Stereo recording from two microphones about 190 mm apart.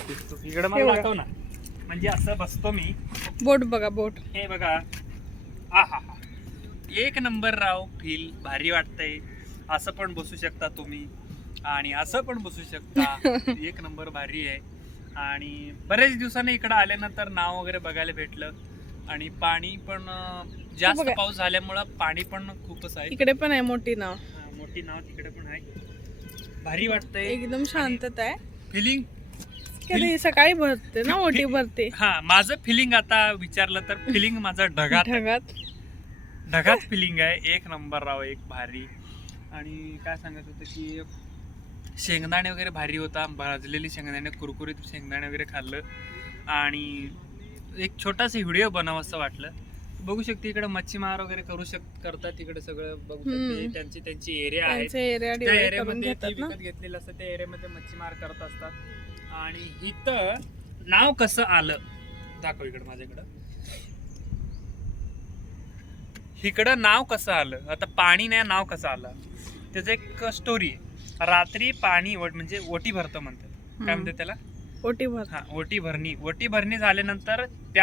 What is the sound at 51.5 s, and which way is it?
Speech, 55° right (ahead or behind).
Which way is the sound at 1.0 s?
35° right (ahead or behind).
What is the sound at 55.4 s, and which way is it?
Speech, 60° right (ahead or behind).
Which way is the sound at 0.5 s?
10° right (ahead or behind).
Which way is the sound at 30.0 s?
10° right (ahead or behind).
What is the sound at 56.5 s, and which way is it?
Speech, 20° right (ahead or behind).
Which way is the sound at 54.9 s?
Centre (ahead or behind).